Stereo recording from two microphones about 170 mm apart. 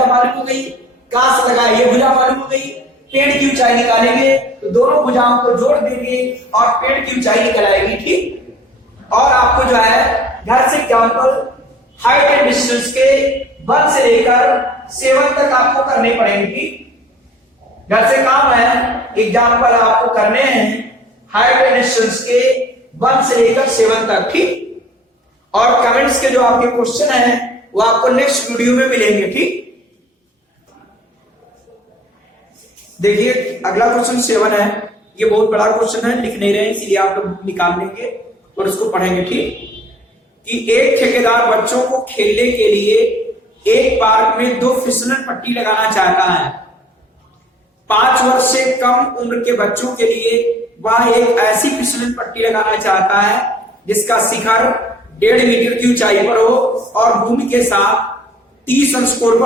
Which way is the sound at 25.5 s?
Centre (ahead or behind).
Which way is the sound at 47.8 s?
10° left (ahead or behind).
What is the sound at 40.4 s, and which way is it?
A man's voice, 10° left (ahead or behind).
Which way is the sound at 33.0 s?
15° left (ahead or behind).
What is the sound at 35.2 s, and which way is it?
A man's voice, centre (ahead or behind).